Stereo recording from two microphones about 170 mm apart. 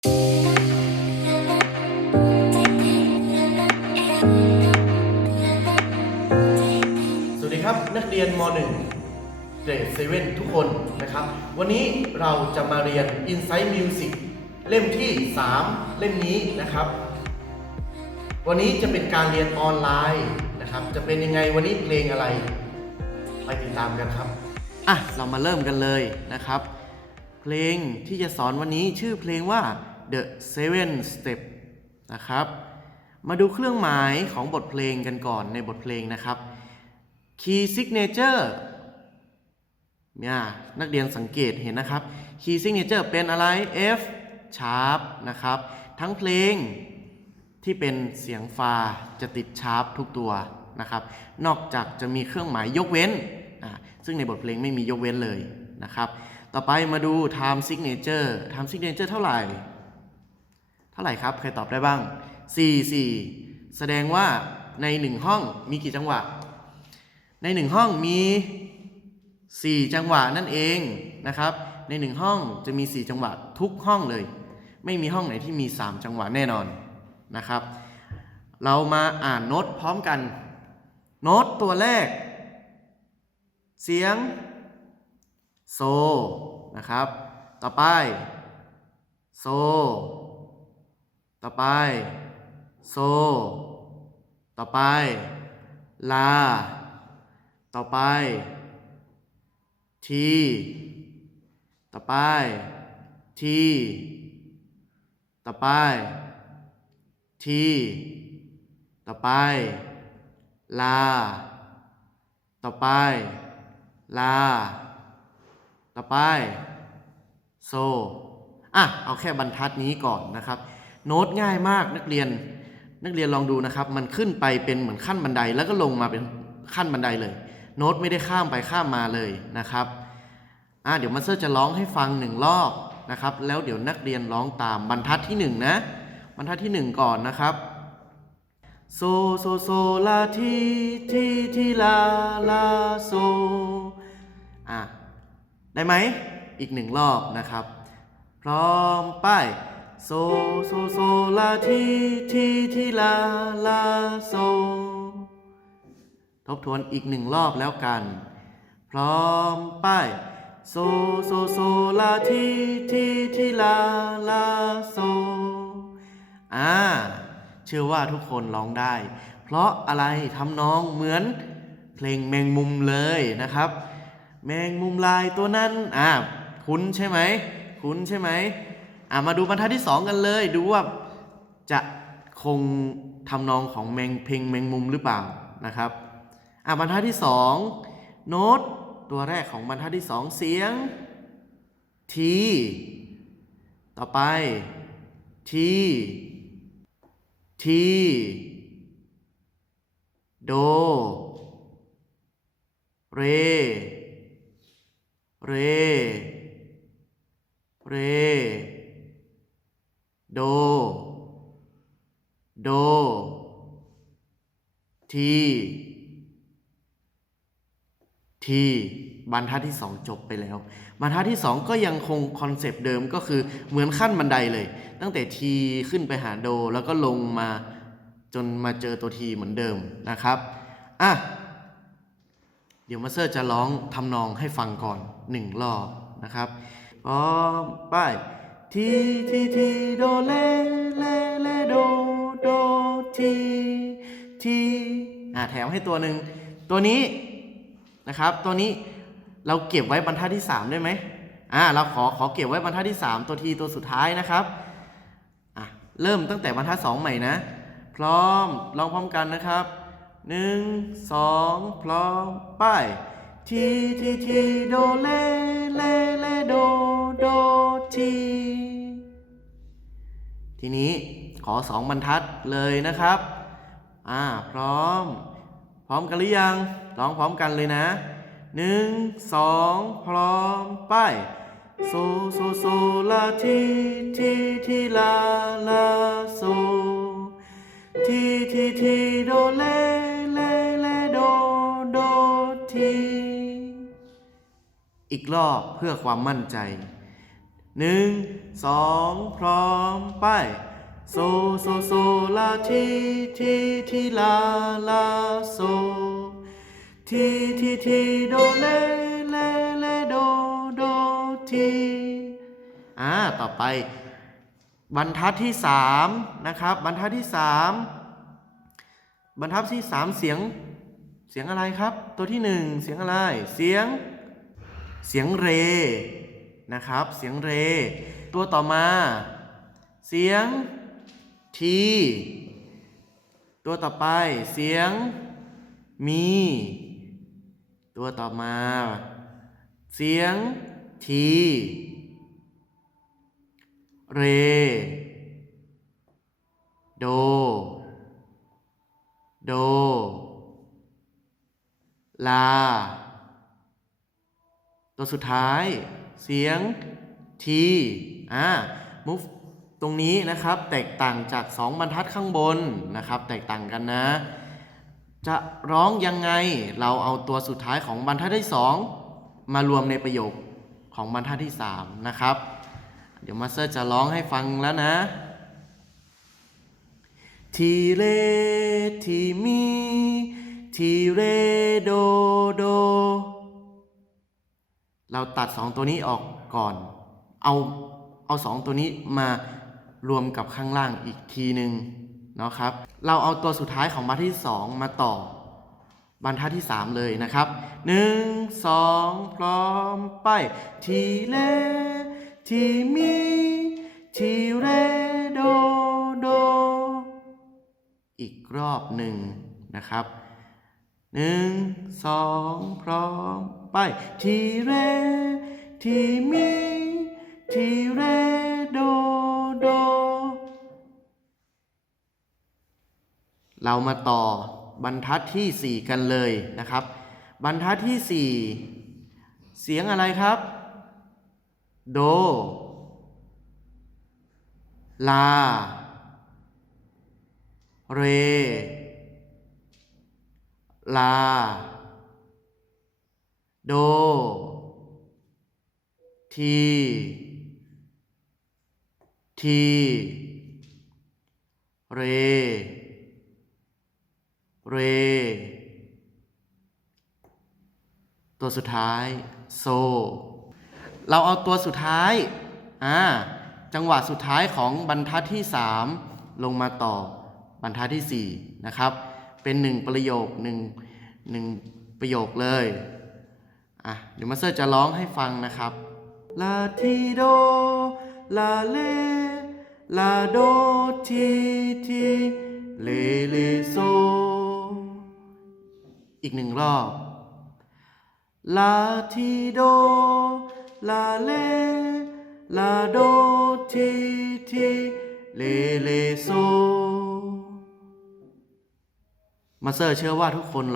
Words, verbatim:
สวัสดีครับนักเรียนม.หนึ่ง เกรดเซเว่นทุกคนนะครับวันนี้เราจะมาเรียน Insight Music เล่มที่สามเล่มนี้นะครับวันนี้จะเป็นการเรียนออนไลน์นะครับจะเป็นยังไงวันนี้เพลงอะไรไปติดตามกันครับอ่ะเรามาเริ่มกันเลยนะครับเพลงที่จะสอนวันนี้ชื่อเพลงว่า The Seven Step นะครับมาดูเครื่องหมายของบทเพลงกันก่อนในบทเพลงนะครับ Key Signature เนี่ยนักเรียนสังเกตเห็นนะครับ Key Signature เป็นอะไร F Sharp นะครับทั้งเพลงที่เป็นเสียงฟาจะติดชาร์ปทุกตัวนะครับนอกจากจะมีเครื่องหมายยกเว้นซึ่งในบทเพลงไม่มียกเว้นเลยนะครับต่อไปมาดู Time Signature Time Signature เท่าไหร่เท่าไหร่ครับใครตอบได้บ้างสี่ สี่แสดงว่าในหนึ่งห้องมีกี่จังหวะในหนึ่งห้องมีสี่จังหวะนั่นเองนะครับในหนึ่งห้องจะมีสี่จังหวะทุกห้องเลยไม่มีห้องไหนที่มีสามจังหวะแน่นอนนะครับเรามาอ่านโน้ตพร้อมกันโน้ตตัวแรกเสียงโซนะครับต่อไปโซต่อไปโซต่อไปลาต่อไปทีต่อไปทีต่อไปทีต่อไปลาต่อไปลาต่อไปโซอ่ะเอาแค่บรรทัดนี้ก่อนนะครับโน้ตง่ายมากนักเรียนนักเรียนลองดูนะครับมันขึ้นไปเป็นเหมือนขั้นบันไดแล้วก็ลงมาเป็นขั้นบันไดเลยโน้ตไม่ได้ข้ามไปข้ามมาเลยนะครับอ่ะเดี๋ยวมาสเตอร์จะร้องให้ฟังหนึ่งรอบนะครับแล้วเดี๋ยวนักเรียนร้องตามบรรทัดที่หนึ่งนะบรรทัดที่หนึ่งก่อนนะครับโซโซโซลาทีทีทีลาลาโซอ่ะได้ไหมอีกหนึ่งรอบนะครับพร้อมไปโซโซโซลาทีทีทีลาลาโซทบทวนอีกหนึ่งรอบแล้วกันพร้อมไปโซโซโซลาทีทีทีลาลาโซอ่าเชื่อว่าทุกคนร้องได้เพราะอะไรทำนองเหมือนเพลงแมงมุมเลยนะครับแมงมุมลายตัวนั้นอ่าคุ้นใช่ไหมคุ้นใช่ไหมอ่ามาดูบรรทัดที่สองกันเลยดูว่าจะคงทำนองของแมงเพลงแมงมุมหรือเปล่านะครับอ่าบรรทัดที่สองโน้ตตัวแรกของบรรทัดที่สองเสียงทีต่อไปทีทีโดเรเรเรโดโดทีทีบรรทัดที่สองจบไปแล้วบรรทัดที่สองก็ยังคงคอนเซปต์เดิมก็คือเหมือนขั้นบันไดเลยตั้งแต่ทีขึ้นไปหาโดแล้วก็ลงมาจนมาเจอตัวทีเหมือนเดิมนะครับอ่ะเดี๋ยวมาสเตอร์จะร้องทำนองให้ฟังก่อนหนึ่งรอบนะครับพร้อมไปทีทีทีโดเลเลเลโดโดทีทีอ่ะแถมให้ตัวหนึ่งตัวนี้นะครับตัวนี้เราเก็บไว้บรรทัดที่สามได้ไหมอ่าเราขอขอเก็บไว้บรรทัดที่สามตัวทีตัวสุดท้ายนะครับ อ่ะเริ่มตั้งแต่บรรทัดสองใหม่นะพร้อมลองพร้อมกันนะครับหนึ่งสองพร้อมไปทีทีทีโดเลเลเลโดโดทีทีนี้ขอสองบรรทัดเลยนะครับอ่าพร้อมพร้อมกันหรือยังร้องพร้อมกันเลยนะหนึ่งสองพร้อมไปโซโซโซลาทีทีทีลาลาโซทีทีทีโดเลเลเลโดโดทีอีกรอบเพื่อความมั่นใจหนึ่งสองพร้อมไปโซโซโซลาทีทีทีลาลาโซทีทีทีโดเลเลเลโดโดทีอ่าต่อไปบรรทัดที่สามนะครับบรรทัดที่สามบรรทัดที่สามเสียงเสียงอะไรครับตัวที่หนึ่งเสียงอะไรเสียงเสียงเรนะครับเสียงเรตัวต่อมาเสียงทีตัวต่อไปเสียงมีตัวต่อมาเสียงทีเรโดโดลาตัวสุดท้ายเสียงทีอ่ามุฟตรงนี้นะครับแตกต่างจากสองบรรทัดข้างบนนะครับแตกต่างกันนะจะร้องยังไงเราเอาตัวสุดท้ายของบรรทัดที่สองมารวมในประโยคของบรรทัดที่สามนะครับเดี๋ยวมาสเตอร์จะร้องให้ฟังแล้วนะทีเรทีมีทีเรโดโดเราตัดสองตัวนี้ออกก่อนเอาเอาสองตัวนี้มารวมกับข้างล่างอีกทีหนึ่งเนาะครับเราเอาตัวสุดท้ายของบรรทัดที่สองมาต่อบรรทัดที่สามเลยนะครับหนึ่งสองพร้อมไปทีเลทีมีทีเรโดโดอีกรอบหนึ่งนะครับหนึ่งสองพร้อมไปทีเรทีมีทีเรโดโดเรามาต่อบรรทัดที่สี่กันเลยนะครับบรรทัดที่สี่เสียงอะไรครับโดลาเรลาโดทีทีเรเรตัวสุดท้ายโซเราเอาตัวสุดท้ายอ่าจังหวะสุดท้ายของบรรทัดที่สามลงมาต่อบรรทัดที่สี่นะครับเป็นหนึ่งประโยคหนึ่งหนึ่งประโยคเลยอ่ะเดี๋ยวมาสเตอร์จะร้องให้ฟังนะครับลาทีโดลาเลลาโดทีทีเลเลโซอีกหนึ่งรอบลาทีโดลาเลลาโดทีทีเลเลโซมาสเตอร์เชื่อว่าทุกคน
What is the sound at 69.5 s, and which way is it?
A man's voice, 5° left (ahead or behind).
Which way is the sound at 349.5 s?
10° left (ahead or behind).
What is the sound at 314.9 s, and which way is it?
A man's voice, centre (ahead or behind).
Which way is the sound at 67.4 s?
5° left (ahead or behind).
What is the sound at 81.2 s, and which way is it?
A man's voice, 10° left (ahead or behind).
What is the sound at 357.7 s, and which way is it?
Speech, 10° left (ahead or behind).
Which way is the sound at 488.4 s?
10° left (ahead or behind).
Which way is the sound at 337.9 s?
10° left (ahead or behind).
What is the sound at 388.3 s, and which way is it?
A man's voice, 10° left (ahead or behind).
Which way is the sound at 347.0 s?
10° left (ahead or behind).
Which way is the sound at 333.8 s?
10° left (ahead or behind).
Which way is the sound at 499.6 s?
10° left (ahead or behind).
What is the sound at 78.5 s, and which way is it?
A man's voice, 10° left (ahead or behind).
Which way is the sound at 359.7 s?
15° left (ahead or behind).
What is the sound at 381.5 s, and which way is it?
A man's voice, 10° left (ahead or behind).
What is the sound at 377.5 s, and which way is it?
A woman's voice, 15° left (ahead or behind).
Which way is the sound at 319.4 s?
10° left (ahead or behind).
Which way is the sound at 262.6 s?
10° left (ahead or behind).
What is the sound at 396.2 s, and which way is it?
A man's voice, 10° left (ahead or behind).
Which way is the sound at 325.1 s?
10° left (ahead or behind).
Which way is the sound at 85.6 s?
10° left (ahead or behind).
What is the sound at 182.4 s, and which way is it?
Mantra, 10° left (ahead or behind).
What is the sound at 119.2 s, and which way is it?
A man's voice, 10° left (ahead or behind).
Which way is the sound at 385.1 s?
10° left (ahead or behind).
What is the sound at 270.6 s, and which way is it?
Music, 15° left (ahead or behind).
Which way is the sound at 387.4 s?
10° left (ahead or behind).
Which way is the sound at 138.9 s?
10° left (ahead or behind).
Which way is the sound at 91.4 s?
10° left (ahead or behind).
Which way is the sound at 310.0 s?
5° left (ahead or behind).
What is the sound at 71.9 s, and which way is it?
A man's voice, 10° left (ahead or behind).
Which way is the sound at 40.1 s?
10° left (ahead or behind).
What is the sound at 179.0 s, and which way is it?
A man's voice, 5° left (ahead or behind).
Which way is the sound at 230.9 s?
10° left (ahead or behind).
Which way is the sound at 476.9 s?
10° left (ahead or behind).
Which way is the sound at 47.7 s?
5° left (ahead or behind).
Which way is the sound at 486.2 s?
5° left (ahead or behind).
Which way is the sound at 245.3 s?
10° left (ahead or behind).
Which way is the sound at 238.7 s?
10° left (ahead or behind).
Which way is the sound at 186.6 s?
10° left (ahead or behind).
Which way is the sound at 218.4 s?
5° left (ahead or behind).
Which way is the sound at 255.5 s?
10° left (ahead or behind).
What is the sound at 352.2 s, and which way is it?
Speech, 10° left (ahead or behind).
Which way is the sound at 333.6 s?
10° left (ahead or behind).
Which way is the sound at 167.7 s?
5° left (ahead or behind).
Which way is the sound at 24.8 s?
10° left (ahead or behind).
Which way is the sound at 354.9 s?
10° left (ahead or behind).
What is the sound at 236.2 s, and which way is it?
Mantra, 10° left (ahead or behind).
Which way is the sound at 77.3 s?
5° left (ahead or behind).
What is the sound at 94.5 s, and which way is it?
A man's voice, 10° left (ahead or behind).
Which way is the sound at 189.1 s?
10° left (ahead or behind).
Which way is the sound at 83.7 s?
10° left (ahead or behind).